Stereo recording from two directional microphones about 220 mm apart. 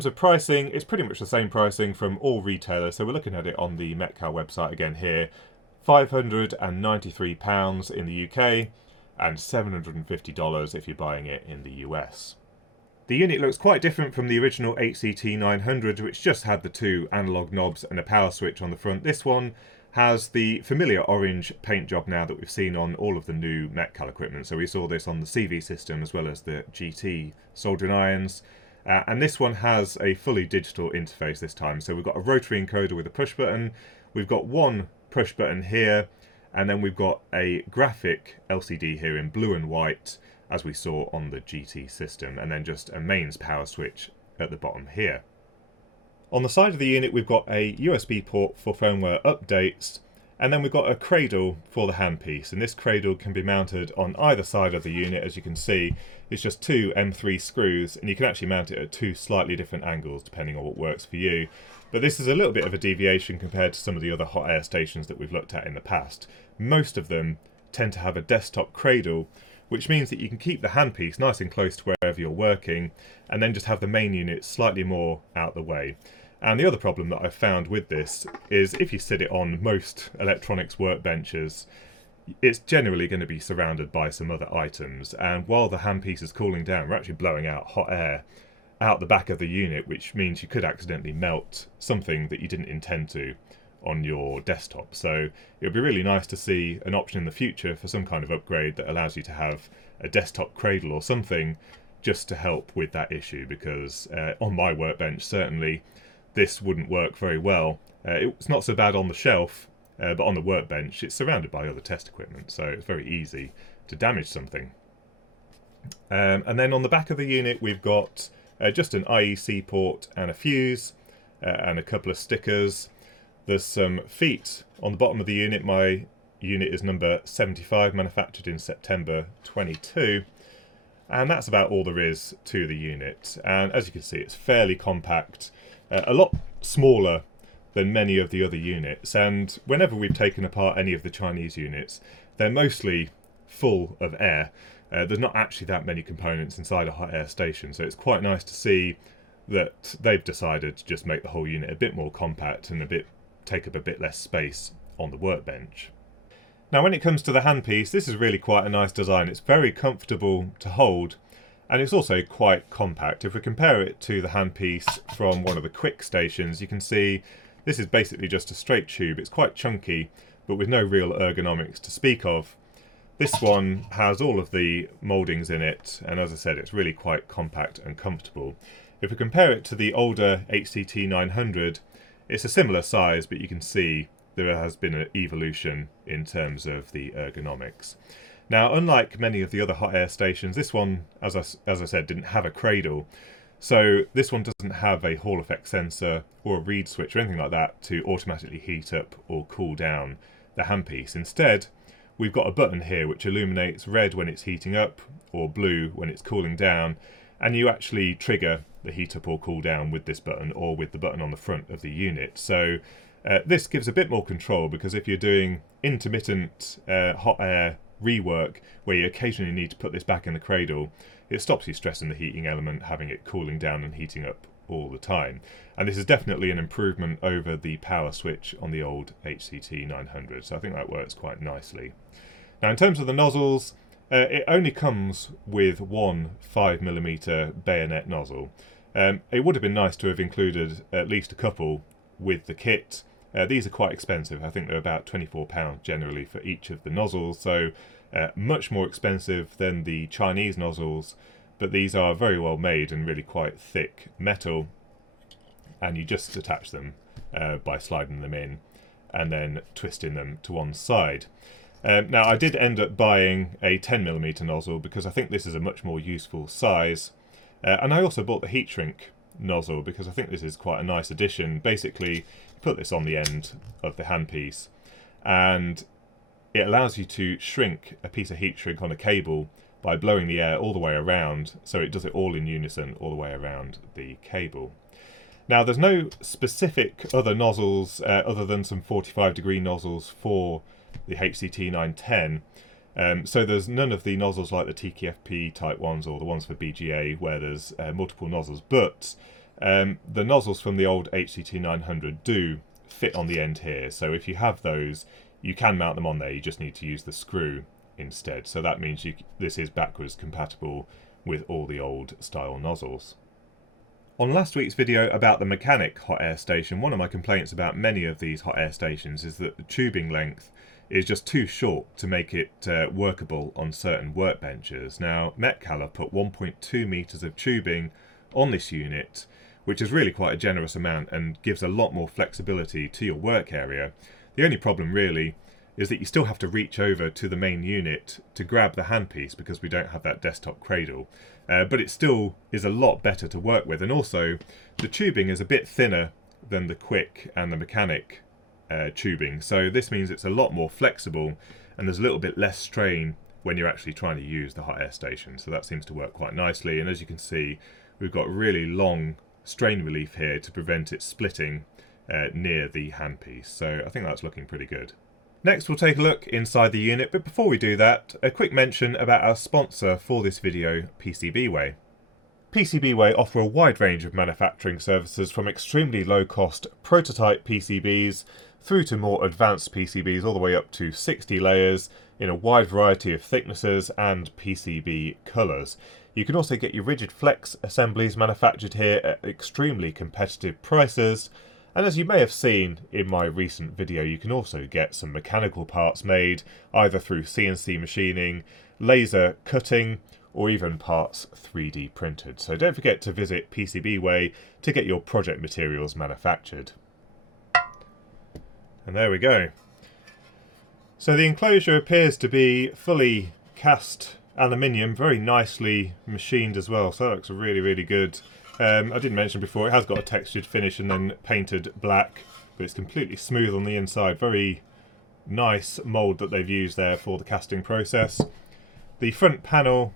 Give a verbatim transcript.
So pricing is pretty much the same pricing from all retailers. So we're looking at it on the Metcal website again here. five hundred and ninety-three pounds in the U K and seven hundred and fifty dollars if you're buying it in the U S. The unit looks quite different from the original H C T nine hundred, which just had the two analog knobs and a power switch on the front. This one has the familiar orange paint job now that we've seen on all of the new Metcal equipment. So we saw this on the C V system as well as the G T soldering irons. Uh, and this one has a fully digital interface this time. So we've got a rotary encoder with a push button. We've got one push button here. And then we've got a graphic L C D here in blue and white, as we saw on the G T system. And then just a mains power switch at the bottom here. On the side of the unit, we've got a U S B port for firmware updates. And then we've got a cradle for the handpiece. And this cradle can be mounted on either side of the unit, as you can see. It's just two M three screws, and you can actually mount it at two slightly different angles depending on what works for you. But this is a little bit of a deviation compared to some of the other hot air stations that we've looked at in the past. Most of them tend to have a desktop cradle, which means that you can keep the handpiece nice and close to wherever you're working, and then just have the main unit slightly more out the way. And the other problem that I've found with this is if you sit it on most electronics workbenches, it's generally going to be surrounded by some other items. And while the handpiece is cooling down, we're actually blowing out hot air out the back of the unit, which means you could accidentally melt something that you didn't intend to on your desktop. So it would be really nice to see an option in the future for some kind of upgrade that allows you to have a desktop cradle or something just to help with that issue, because uh, on my workbench certainly this wouldn't work very well. Uh, it's not so bad on the shelf, uh, but on the workbench it's surrounded by other test equipment, so it's very easy to damage something. Um, and then on the back of the unit we've got uh, just an I E C port and a fuse uh, and a couple of stickers. There's some feet on the bottom of the unit. My unit is number seventy-five, manufactured in September twenty-two. And that's about all there is to the unit. And as you can see, it's fairly compact, uh, a lot smaller than many of the other units. And whenever we've taken apart any of the Chinese units, they're mostly full of air. Uh, there's not actually that many components inside a hot air station, so it's quite nice to see that they've decided to just make the whole unit a bit more compact and a bit take up a bit less space on the workbench. Now when it comes to the handpiece, this is really quite a nice design. It's very comfortable to hold, and it's also quite compact. If we compare it to the handpiece from one of the Quick stations, you can see this is basically just a straight tube. It's quite chunky, but with no real ergonomics to speak of. This one has all of the mouldings in it, and as I said, it's really quite compact and comfortable. If we compare it to the older H C T nine hundred, it's a similar size, but you can see there has been an evolution in terms of the ergonomics. Now, unlike many of the other hot air stations, this one, as I, as I said, didn't have a cradle. So this one doesn't have a Hall effect sensor or a reed switch or anything like that to automatically heat up or cool down the handpiece. Instead, we've got a button here which illuminates red when it's heating up or blue when it's cooling down, and you actually trigger the heat up or cool down with this button or with the button on the front of the unit. So uh, this gives a bit more control, because if you're doing intermittent uh, hot air rework where you occasionally need to put this back in the cradle, it stops you stressing the heating element, having it cooling down and heating up all the time. And this is definitely an improvement over the power switch on the old H C T nine hundred, so I think that works quite nicely. Now in terms of the nozzles, uh, it only comes with one five millimeter bayonet nozzle. Um, it would have been nice to have included at least a couple with the kit. Uh, these are quite expensive. I think they're about twenty-four pounds generally for each of the nozzles, so uh, much more expensive than the Chinese nozzles, but these are very well made and really quite thick metal, and you just attach them uh, by sliding them in and then twisting them to one side. Um, now I did end up buying a ten millimeter nozzle because I think this is a much more useful size, uh, and I also bought the heat shrink nozzle because I think this is quite a nice addition. Basically, you put this on the end of the handpiece and it allows you to shrink a piece of heat shrink on a cable by blowing the air all the way around, so it does it all in unison all the way around the cable. Now there's no specific other nozzles uh, other than some forty-five degree nozzles for the H C T nine ten. Um, so there's none of the nozzles like the T K F P type ones or the ones for B G A where there's uh, multiple nozzles, but um, the nozzles from the old H C T nine hundred do fit on the end here. So if you have those, you can mount them on there, you just need to use the screw instead. So that means you, this is backwards compatible with all the old style nozzles. On last week's video about the Mechanic hot air station, one of my complaints about many of these hot air stations is that the tubing length is just too short to make it uh, workable on certain workbenches. Now Metcal have put one point two meters of tubing on this unit, which is really quite a generous amount and gives a lot more flexibility to your work area. The only problem really is that you still have to reach over to the main unit to grab the handpiece because we don't have that desktop cradle. Uh, but it still is a lot better to work with, and also the tubing is a bit thinner than the Quick and the Mechanic uh, tubing, so this means it's a lot more flexible and there's a little bit less strain when you're actually trying to use the hot air station, so that seems to work quite nicely. And as you can see, we've got really long strain relief here to prevent it splitting uh, near the handpiece, so I think that's looking pretty good. Next we'll take a look inside the unit, but before we do that, a quick mention about our sponsor for this video, PCBWay. PCBWay offer a wide range of manufacturing services from extremely low cost prototype P C Bs through to more advanced P C Bs all the way up to sixty layers in a wide variety of thicknesses and P C B colours. You can also get your rigid flex assemblies manufactured here at extremely competitive prices. And as you may have seen in my recent video, you can also get some mechanical parts made either through C N C machining, laser cutting, or even parts three D printed. So don't forget to visit PCBWay to get your project materials manufactured. And there we go. So the enclosure appears to be fully cast aluminium, very nicely machined as well, so that looks really, really good. Um, I didn't mention before, it has got a textured finish and then painted black, but it's completely smooth on the inside. Very nice mould that they've used there for the casting process. The front panel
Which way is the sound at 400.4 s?
25° left (ahead or behind).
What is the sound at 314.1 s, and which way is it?
Speech, 45° left (ahead or behind).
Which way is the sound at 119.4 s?
40° left (ahead or behind).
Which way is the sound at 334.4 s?
50° left (ahead or behind).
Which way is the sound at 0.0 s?
25° left (ahead or behind).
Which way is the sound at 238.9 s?
35° left (ahead or behind).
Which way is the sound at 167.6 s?
40° left (ahead or behind).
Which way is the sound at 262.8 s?
35° left (ahead or behind).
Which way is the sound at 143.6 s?
45° left (ahead or behind).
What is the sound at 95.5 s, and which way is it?
Speech, 40° left (ahead or behind).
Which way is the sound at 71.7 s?
45° left (ahead or behind).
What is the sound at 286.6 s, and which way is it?
Speech, 30° left (ahead or behind).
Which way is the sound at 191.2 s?
40° left (ahead or behind).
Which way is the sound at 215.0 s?
40° left (ahead or behind).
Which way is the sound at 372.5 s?
20° left (ahead or behind).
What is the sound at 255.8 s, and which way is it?
Speech, 35° left (ahead or behind).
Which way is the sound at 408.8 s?
45° left (ahead or behind).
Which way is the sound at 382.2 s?
20° left (ahead or behind).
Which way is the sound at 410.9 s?
35° left (ahead or behind).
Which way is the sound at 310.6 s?
35° left (ahead or behind).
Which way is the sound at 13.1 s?
45° left (ahead or behind).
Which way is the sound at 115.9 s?
45° left (ahead or behind).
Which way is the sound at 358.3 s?
50° left (ahead or behind).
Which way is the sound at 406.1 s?
25° left (ahead or behind).